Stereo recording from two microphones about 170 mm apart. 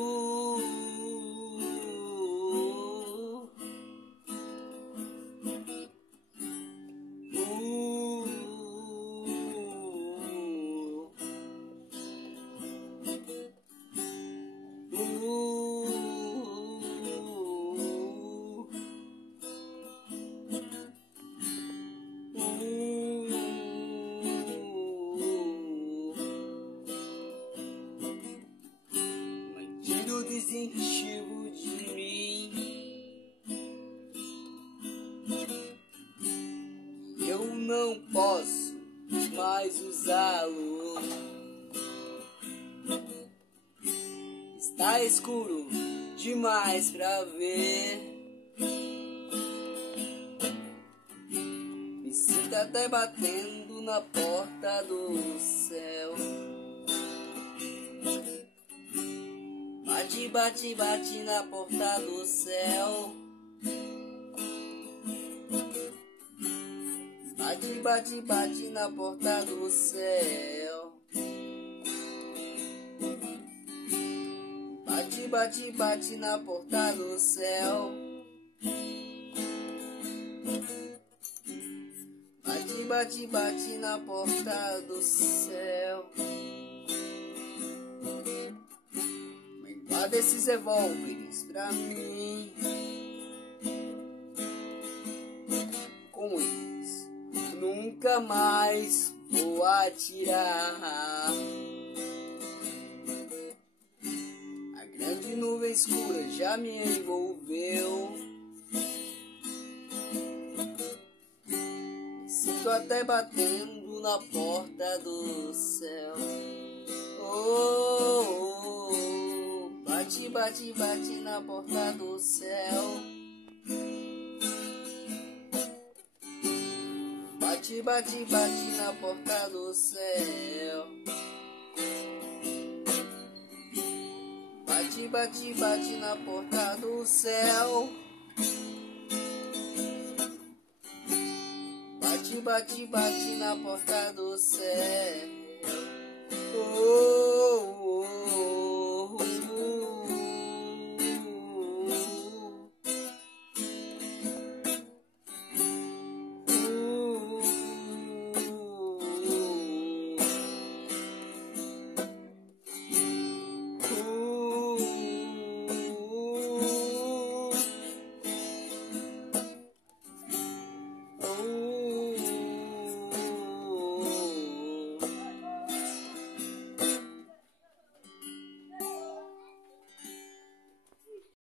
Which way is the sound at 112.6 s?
15° left (ahead or behind).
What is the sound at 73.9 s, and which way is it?
Music, 40° left (ahead or behind).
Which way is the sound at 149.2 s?
35° left (ahead or behind).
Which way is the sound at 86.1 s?
35° left (ahead or behind).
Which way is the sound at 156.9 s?
15° left (ahead or behind).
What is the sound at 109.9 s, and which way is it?
Music, 35° left (ahead or behind).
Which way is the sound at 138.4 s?
35° left (ahead or behind).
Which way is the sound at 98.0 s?
15° left (ahead or behind).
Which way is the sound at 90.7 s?
40° left (ahead or behind).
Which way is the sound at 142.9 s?
40° left (ahead or behind).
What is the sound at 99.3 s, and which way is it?
Music, 35° left (ahead or behind).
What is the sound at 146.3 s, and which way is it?
Music, 35° left (ahead or behind).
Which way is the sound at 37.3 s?
15° left (ahead or behind).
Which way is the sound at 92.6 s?
35° left (ahead or behind).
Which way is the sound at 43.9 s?
40° left (ahead or behind).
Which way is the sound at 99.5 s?
20° left (ahead or behind).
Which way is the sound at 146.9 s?
20° left (ahead or behind).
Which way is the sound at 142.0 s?
20° left (ahead or behind).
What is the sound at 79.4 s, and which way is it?
Guitar, 35° left (ahead or behind).